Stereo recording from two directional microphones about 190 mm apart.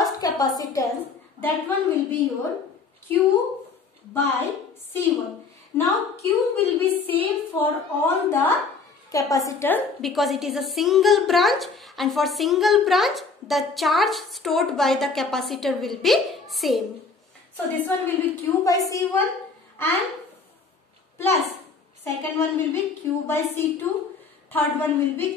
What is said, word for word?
first capacitance, that one will be your Q by C one. Now Q will be same for all the capacitance because it is a single branch, and for single branch the charge stored by the capacitor will be same. So this one will be Q by C one and plus second one will be Q by C two, third one will be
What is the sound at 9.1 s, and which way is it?
A woman's voice, 15° left (ahead or behind).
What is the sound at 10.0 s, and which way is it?
A woman's voice, centre (ahead or behind).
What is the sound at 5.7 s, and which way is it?
A woman's voice, 15° left (ahead or behind).